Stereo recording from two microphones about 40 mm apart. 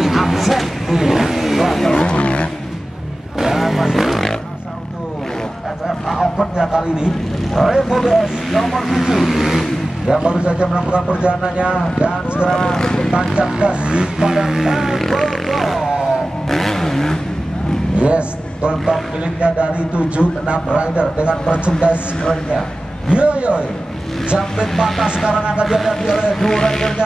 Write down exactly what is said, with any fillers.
absen. Dan masih rasa untuk F F A Open-nya kali ini Rainbow B S nomor tujuh yang baru saja melakukan perjalanannya dan segera tancap gas pada Bogor. Yes, tonton miliknya dari tujuh enam rider dengan merchandise kerennya. Yoyoy, jump batas sekarang akan dihadapi oleh dua ridernya.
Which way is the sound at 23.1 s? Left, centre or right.
Right.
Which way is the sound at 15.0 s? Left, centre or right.
Centre.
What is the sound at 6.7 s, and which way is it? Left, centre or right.
A man's voice, centre.